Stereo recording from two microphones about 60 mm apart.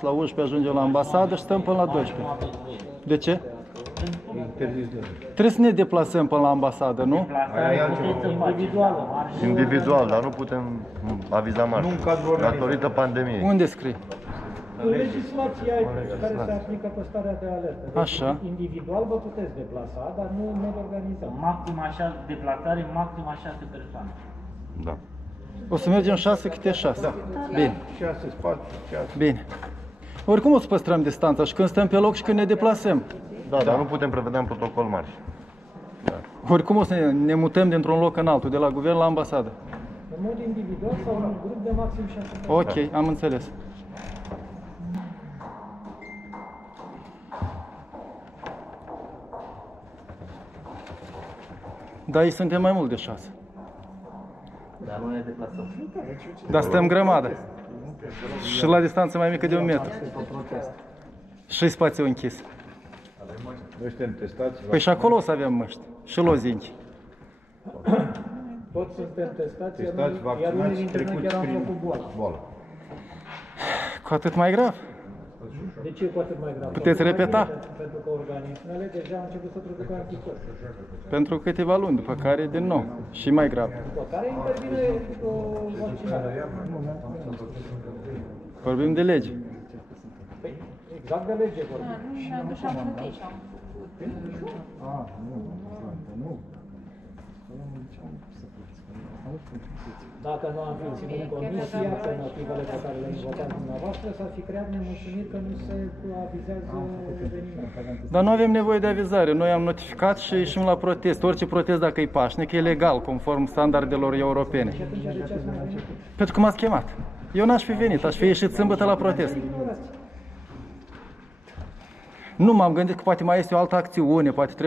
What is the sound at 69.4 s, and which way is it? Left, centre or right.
Speech, centre.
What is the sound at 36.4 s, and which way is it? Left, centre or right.
A man's voice, centre.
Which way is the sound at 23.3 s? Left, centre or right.
Centre.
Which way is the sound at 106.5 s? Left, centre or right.
Centre.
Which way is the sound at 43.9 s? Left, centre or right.
Right.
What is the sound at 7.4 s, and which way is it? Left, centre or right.
A man's voice, centre.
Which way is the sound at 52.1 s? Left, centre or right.
Right.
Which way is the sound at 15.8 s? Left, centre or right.
Right.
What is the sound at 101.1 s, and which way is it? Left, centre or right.
A man's voice, right.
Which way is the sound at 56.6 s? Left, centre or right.
Right.